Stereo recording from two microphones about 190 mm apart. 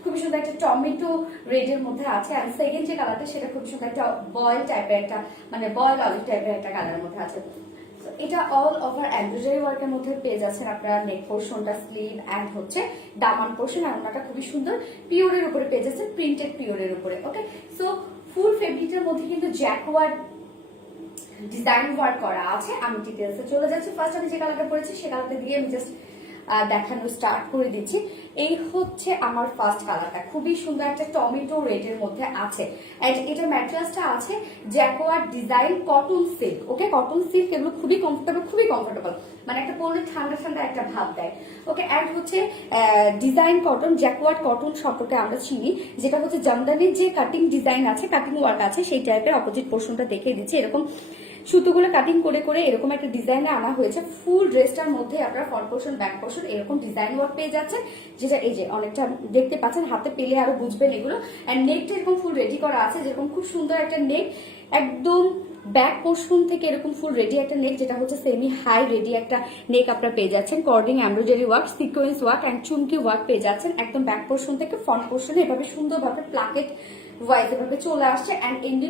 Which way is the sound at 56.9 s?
25° left (ahead or behind).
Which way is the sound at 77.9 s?
20° left (ahead or behind).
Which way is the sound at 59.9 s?
25° left (ahead or behind).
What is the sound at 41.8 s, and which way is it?
A woman's voice, 20° left (ahead or behind).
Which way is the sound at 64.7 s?
30° left (ahead or behind).